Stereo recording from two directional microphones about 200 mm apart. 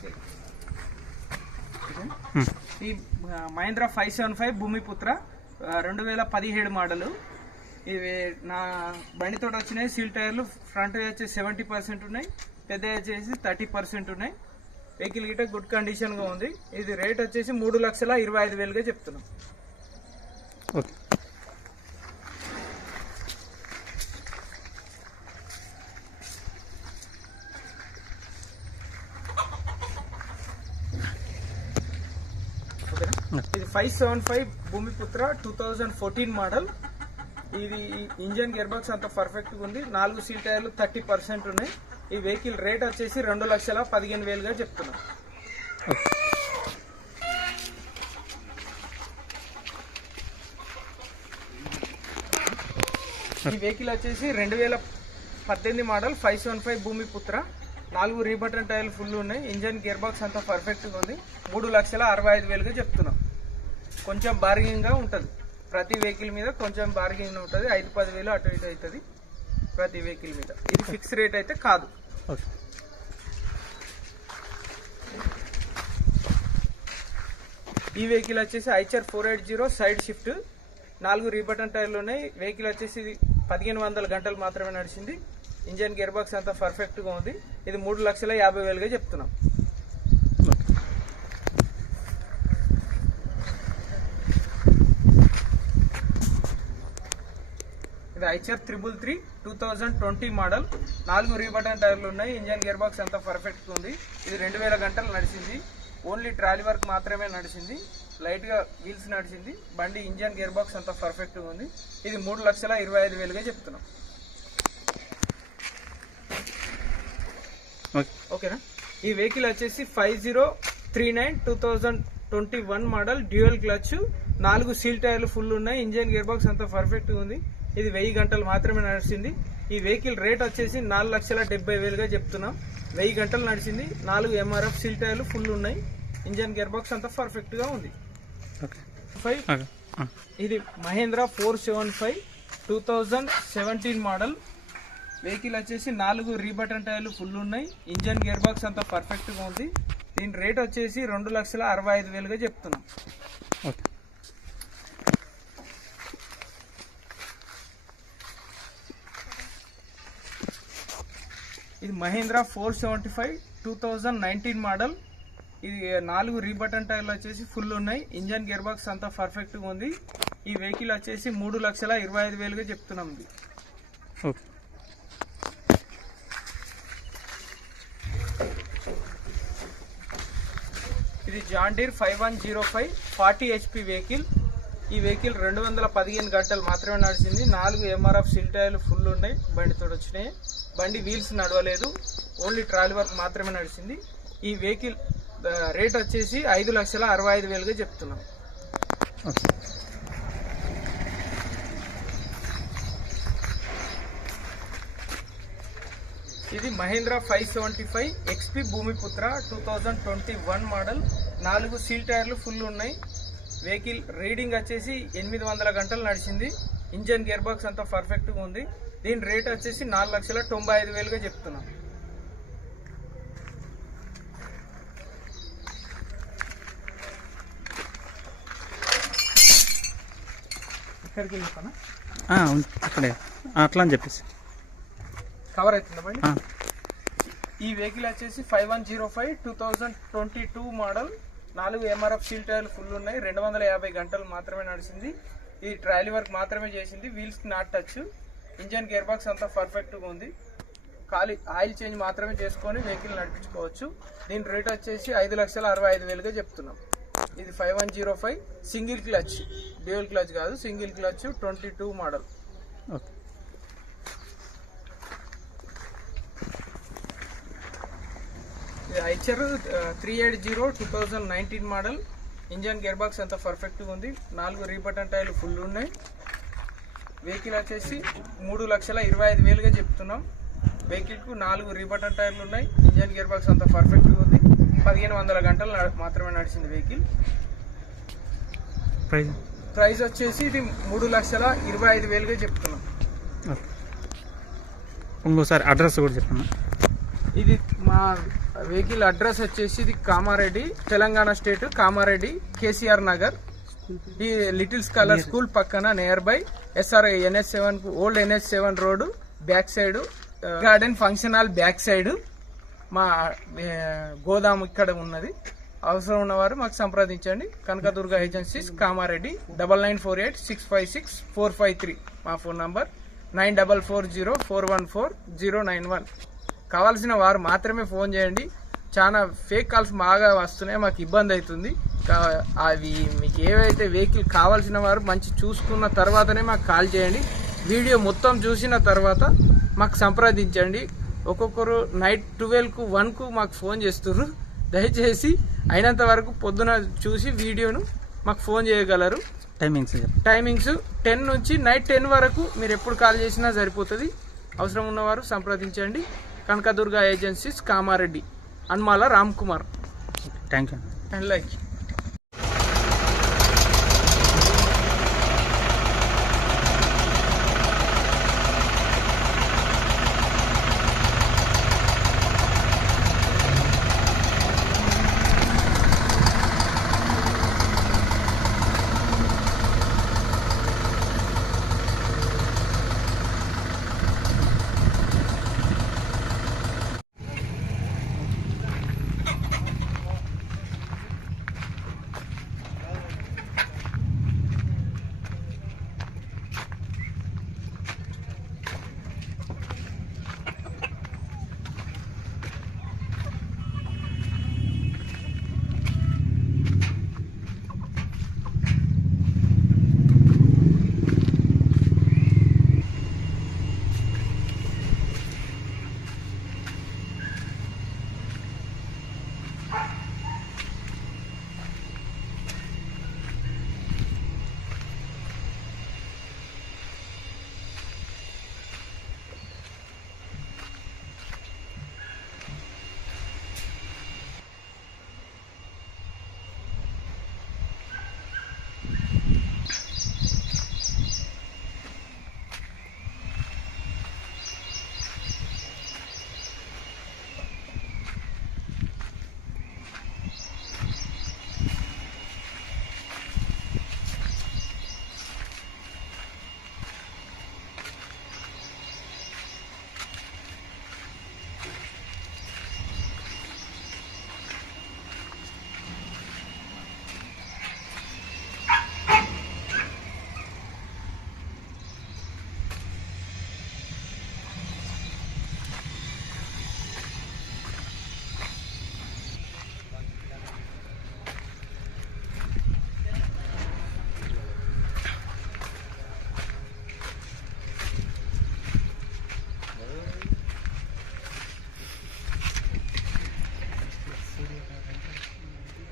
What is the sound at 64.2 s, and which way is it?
Speech, 10° right (ahead or behind).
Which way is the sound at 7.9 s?
10° right (ahead or behind).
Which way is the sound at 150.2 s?
10° right (ahead or behind).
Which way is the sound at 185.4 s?
15° right (ahead or behind).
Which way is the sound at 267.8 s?
10° left (ahead or behind).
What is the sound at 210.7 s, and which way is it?
A man's voice, 10° right (ahead or behind).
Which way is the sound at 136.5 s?
15° right (ahead or behind).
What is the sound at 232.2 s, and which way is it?
Speech, 5° left (ahead or behind).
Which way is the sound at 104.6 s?
10° right (ahead or behind).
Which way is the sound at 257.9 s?
15° left (ahead or behind).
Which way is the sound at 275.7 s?
15° left (ahead or behind).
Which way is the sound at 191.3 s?
10° right (ahead or behind).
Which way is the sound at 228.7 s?
5° left (ahead or behind).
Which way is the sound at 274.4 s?
10° left (ahead or behind).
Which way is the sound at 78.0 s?
5° right (ahead or behind).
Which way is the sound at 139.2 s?
Centre (ahead or behind).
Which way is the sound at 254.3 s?
15° left (ahead or behind).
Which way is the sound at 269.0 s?
15° left (ahead or behind).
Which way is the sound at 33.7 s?
15° right (ahead or behind).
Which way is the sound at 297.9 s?
10° left (ahead or behind).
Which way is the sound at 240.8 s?
10° left (ahead or behind).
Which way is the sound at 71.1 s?
5° right (ahead or behind).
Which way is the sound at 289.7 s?
20° left (ahead or behind).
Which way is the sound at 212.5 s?
5° right (ahead or behind).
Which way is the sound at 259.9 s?
15° left (ahead or behind).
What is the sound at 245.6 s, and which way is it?
Speech, 10° left (ahead or behind).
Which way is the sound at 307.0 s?
10° left (ahead or behind).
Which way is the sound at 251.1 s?
10° left (ahead or behind).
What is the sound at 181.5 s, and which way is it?
Speech, 10° right (ahead or behind).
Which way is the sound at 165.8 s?
10° right (ahead or behind).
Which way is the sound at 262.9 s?
5° left (ahead or behind).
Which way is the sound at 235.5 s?
15° left (ahead or behind).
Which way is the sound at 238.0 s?
10° left (ahead or behind).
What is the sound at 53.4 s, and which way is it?
A man's voice, 5° left (ahead or behind).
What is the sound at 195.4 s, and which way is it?
A man's voice, 15° right (ahead or behind).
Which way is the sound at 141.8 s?
10° left (ahead or behind).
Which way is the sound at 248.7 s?
20° left (ahead or behind).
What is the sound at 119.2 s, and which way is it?
Speech, 10° right (ahead or behind).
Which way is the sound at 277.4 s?
10° left (ahead or behind).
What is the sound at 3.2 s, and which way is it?
Speech, 10° right (ahead or behind).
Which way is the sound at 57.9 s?
5° right (ahead or behind).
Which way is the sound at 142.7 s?
Centre (ahead or behind).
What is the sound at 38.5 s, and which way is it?
Speech, 15° right (ahead or behind).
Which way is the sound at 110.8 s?
10° right (ahead or behind).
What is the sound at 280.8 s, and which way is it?
A man's voice, 5° left (ahead or behind).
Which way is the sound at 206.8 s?
Centre (ahead or behind).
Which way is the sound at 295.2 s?
5° right (ahead or behind).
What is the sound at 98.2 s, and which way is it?
A man's voice, 10° right (ahead or behind).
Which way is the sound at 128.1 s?
10° right (ahead or behind).